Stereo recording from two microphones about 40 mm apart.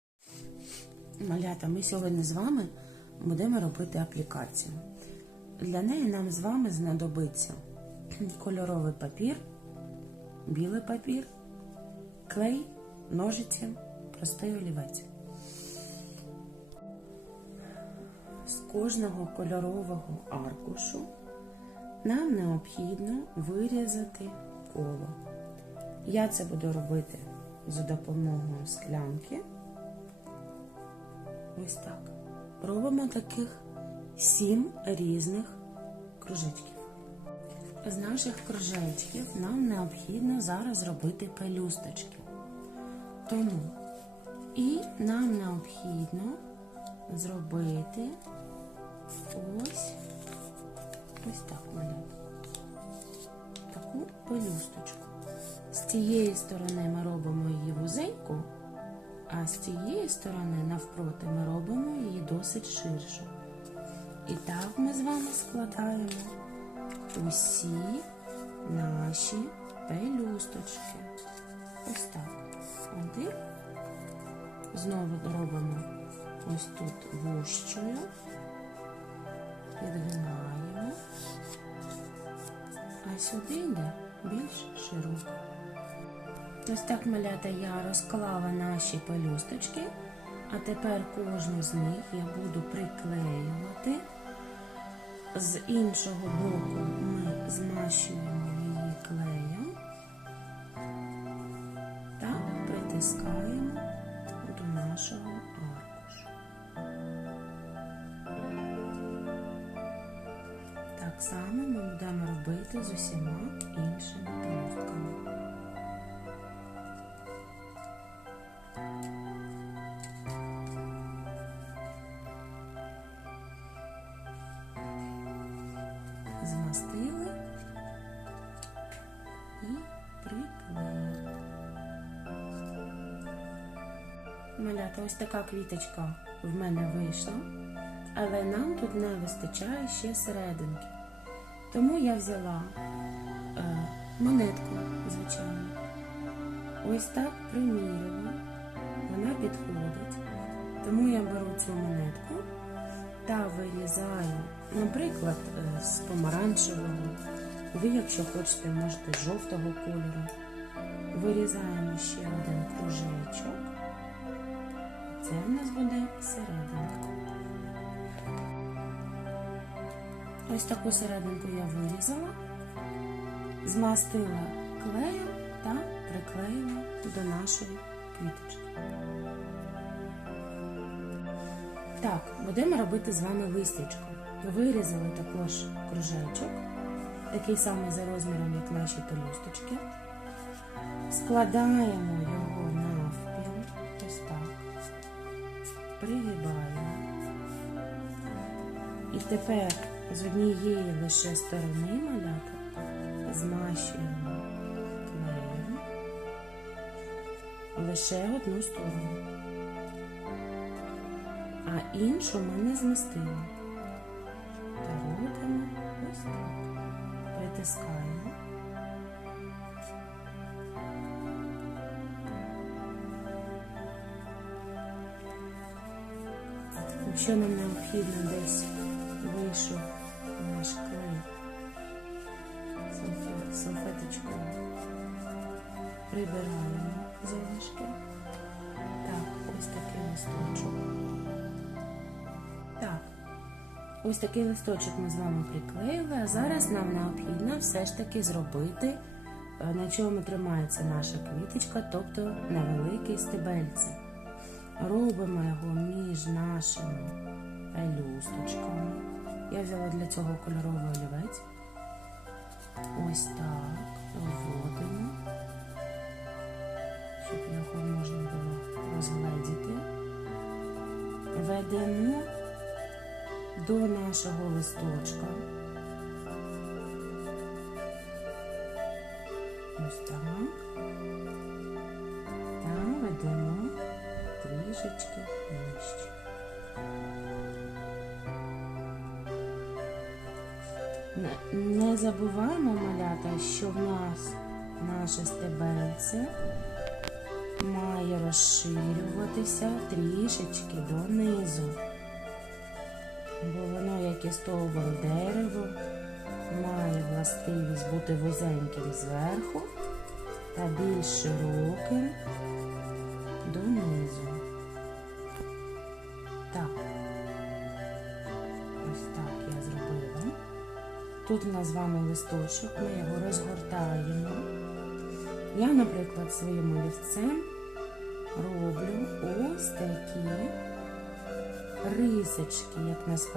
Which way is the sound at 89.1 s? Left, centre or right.
Right.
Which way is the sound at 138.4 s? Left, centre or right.
Centre.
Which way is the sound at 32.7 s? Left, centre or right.
Right.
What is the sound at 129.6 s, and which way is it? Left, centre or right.
Music, centre.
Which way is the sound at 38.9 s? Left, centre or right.
Right.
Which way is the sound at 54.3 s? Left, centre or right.
Centre.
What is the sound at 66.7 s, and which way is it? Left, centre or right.
Speech, centre.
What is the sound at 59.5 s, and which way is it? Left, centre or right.
Speech, centre.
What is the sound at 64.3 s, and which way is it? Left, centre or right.
Speech, centre.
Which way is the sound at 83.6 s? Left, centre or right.
Centre.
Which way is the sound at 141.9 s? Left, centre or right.
Right.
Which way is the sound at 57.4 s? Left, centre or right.
Centre.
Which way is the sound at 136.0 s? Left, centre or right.
Centre.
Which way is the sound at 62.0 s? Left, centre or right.
Centre.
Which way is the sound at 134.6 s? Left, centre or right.
Right.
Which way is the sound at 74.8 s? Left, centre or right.
Centre.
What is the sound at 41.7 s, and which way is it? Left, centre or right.
Speech, right.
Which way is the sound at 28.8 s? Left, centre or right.
Centre.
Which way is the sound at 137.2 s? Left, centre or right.
Centre.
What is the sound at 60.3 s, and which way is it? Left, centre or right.
Speech, centre.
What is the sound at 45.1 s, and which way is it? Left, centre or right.
Speech, centre.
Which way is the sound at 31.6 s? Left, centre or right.
Right.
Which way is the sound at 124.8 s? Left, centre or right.
Centre.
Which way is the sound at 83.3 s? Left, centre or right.
Centre.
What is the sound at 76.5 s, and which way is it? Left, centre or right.
Speech, centre.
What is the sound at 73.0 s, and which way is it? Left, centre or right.
Music, centre.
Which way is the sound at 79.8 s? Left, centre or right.
Centre.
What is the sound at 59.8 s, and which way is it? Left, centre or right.
Speech, centre.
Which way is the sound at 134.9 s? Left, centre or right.
Right.